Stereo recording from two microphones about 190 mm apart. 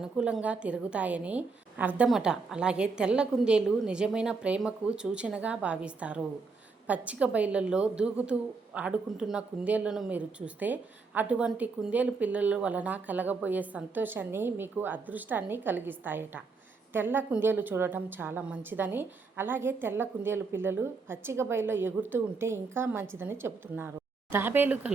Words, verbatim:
అనుకూలంగా తిరుగుతాయని అర్థమట. అలాగే తెల్ల కుందేలు నిజమైన ప్రేమకు సూచనగా భావిస్తారు. పచ్చిక బయళ్ళల్లో దూకుతూ ఆడుకుంటున్న కుందేళ్లను మీరు చూస్తే అటువంటి కుందేలు పిల్లల వలన కలగబోయే సంతోషాన్ని, మీకు అదృష్టాన్ని కలిగిస్తాయట. తెల్ల కుందేలు చూడటం చాలా మంచిదని, అలాగే తెల్ల కుందేలు పిల్లలు పచ్చిక బయల్లో ఎగురుతూ ఉంటే ఇంకా మంచిదని చెబుతున్నారు. తాబేలు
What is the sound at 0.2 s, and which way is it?
A woman's voice, 5° right (ahead or behind).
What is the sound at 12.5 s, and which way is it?
A woman's voice, 5° right (ahead or behind).